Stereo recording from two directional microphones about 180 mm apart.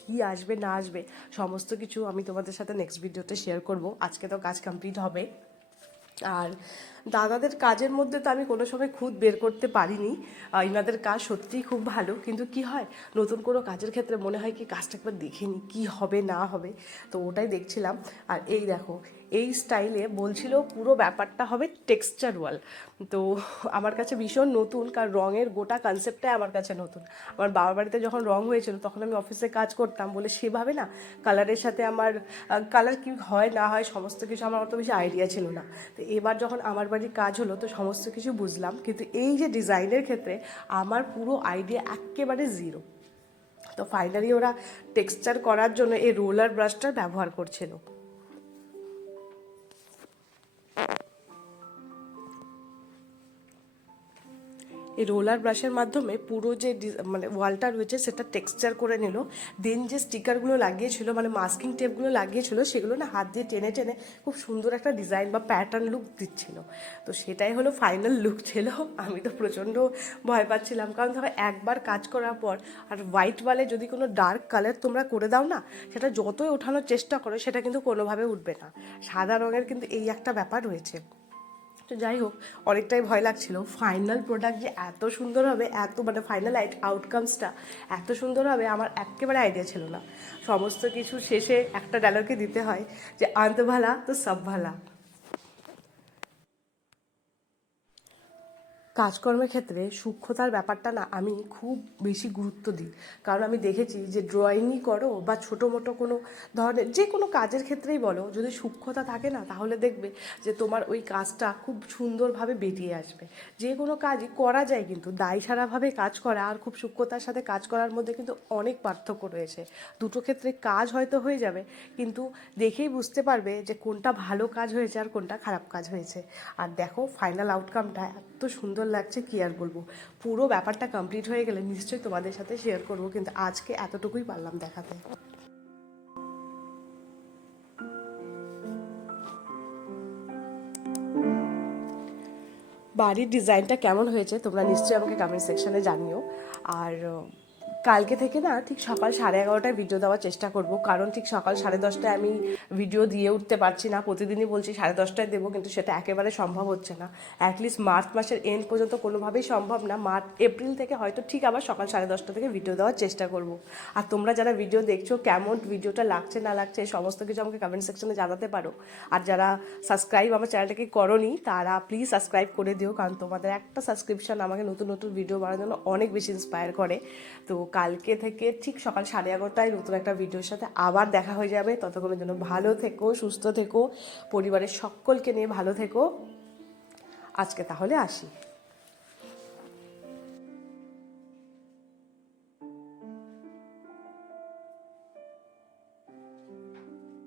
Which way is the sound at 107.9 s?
5° left (ahead or behind).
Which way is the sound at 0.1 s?
15° left (ahead or behind).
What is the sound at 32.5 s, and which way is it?
A woman's voice, 10° left (ahead or behind).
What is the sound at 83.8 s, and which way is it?
Speech, centre (ahead or behind).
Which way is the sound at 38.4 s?
10° right (ahead or behind).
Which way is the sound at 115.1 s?
10° left (ahead or behind).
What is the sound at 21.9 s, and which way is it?
A woman's voice, 5° left (ahead or behind).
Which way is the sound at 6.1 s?
25° left (ahead or behind).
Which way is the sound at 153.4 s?
20° left (ahead or behind).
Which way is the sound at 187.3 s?
15° left (ahead or behind).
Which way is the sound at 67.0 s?
10° left (ahead or behind).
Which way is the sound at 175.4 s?
10° left (ahead or behind).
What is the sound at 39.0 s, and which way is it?
A woman's voice, 15° left (ahead or behind).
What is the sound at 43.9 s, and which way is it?
A woman's voice, 10° left (ahead or behind).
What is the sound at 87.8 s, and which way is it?
A woman's voice, 5° left (ahead or behind).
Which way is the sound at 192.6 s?
35° right (ahead or behind).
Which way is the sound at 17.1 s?
20° left (ahead or behind).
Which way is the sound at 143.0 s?
40° left (ahead or behind).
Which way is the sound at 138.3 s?
40° right (ahead or behind).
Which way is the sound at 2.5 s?
15° left (ahead or behind).